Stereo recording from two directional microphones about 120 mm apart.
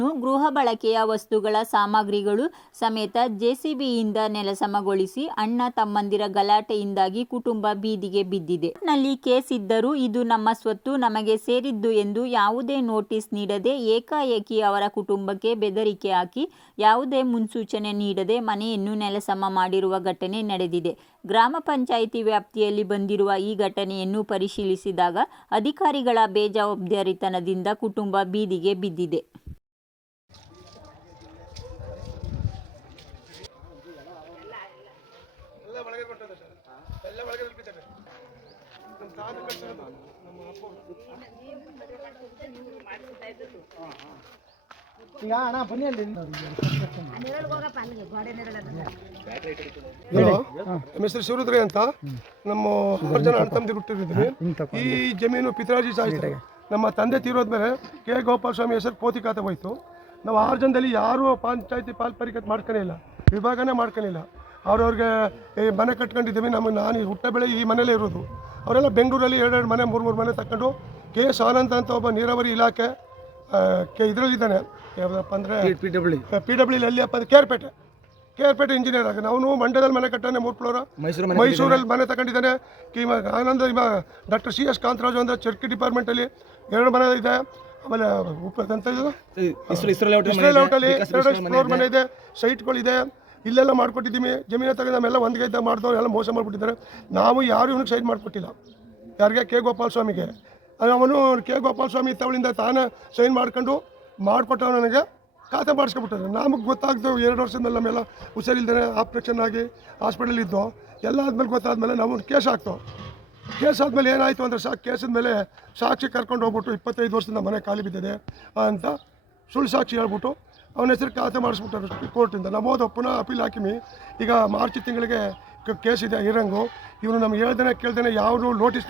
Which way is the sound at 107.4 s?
25° right (ahead or behind).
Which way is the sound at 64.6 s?
15° right (ahead or behind).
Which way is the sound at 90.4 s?
20° right (ahead or behind).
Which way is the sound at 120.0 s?
25° right (ahead or behind).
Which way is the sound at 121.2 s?
15° right (ahead or behind).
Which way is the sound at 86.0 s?
10° right (ahead or behind).